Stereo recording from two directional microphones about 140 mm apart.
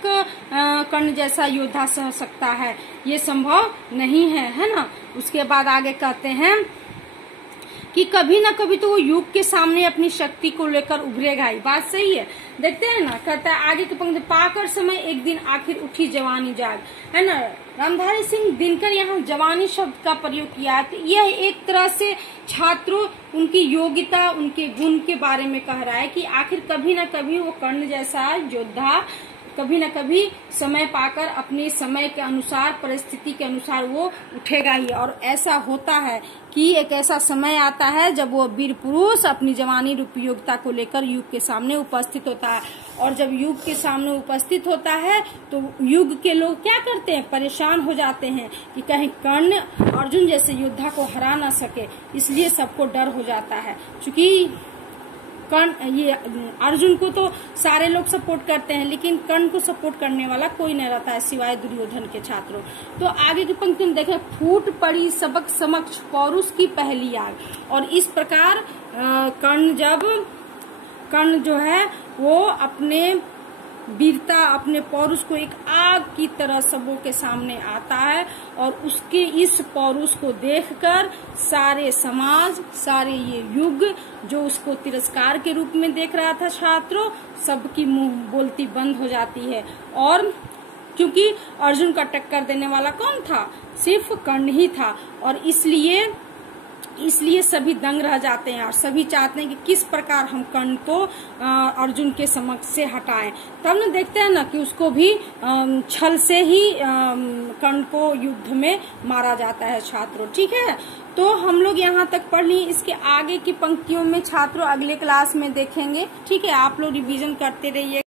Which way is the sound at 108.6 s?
55° right (ahead or behind).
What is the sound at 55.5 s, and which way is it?
A woman's voice, 60° right (ahead or behind).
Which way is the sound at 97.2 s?
50° right (ahead or behind).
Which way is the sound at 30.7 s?
40° right (ahead or behind).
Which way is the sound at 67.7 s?
65° right (ahead or behind).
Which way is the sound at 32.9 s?
40° right (ahead or behind).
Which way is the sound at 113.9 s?
25° right (ahead or behind).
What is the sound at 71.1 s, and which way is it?
A woman's voice, 60° right (ahead or behind).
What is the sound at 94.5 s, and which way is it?
A woman's voice, 50° right (ahead or behind).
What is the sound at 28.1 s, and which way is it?
A woman's voice, 45° right (ahead or behind).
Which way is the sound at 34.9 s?
50° right (ahead or behind).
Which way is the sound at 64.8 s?
30° right (ahead or behind).